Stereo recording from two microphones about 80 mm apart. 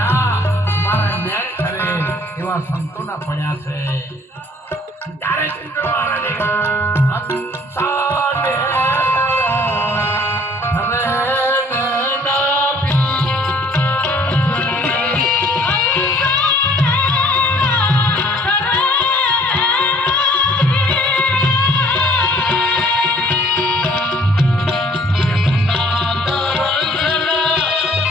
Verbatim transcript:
મારા ન્યાય કરે એવા સંતોના પડ્યા છે. ત્યારે ચિંતન મહારાજે સંસારે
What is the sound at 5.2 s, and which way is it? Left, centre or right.
Music, left.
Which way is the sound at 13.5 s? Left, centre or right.
Left.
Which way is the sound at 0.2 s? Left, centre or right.
Left.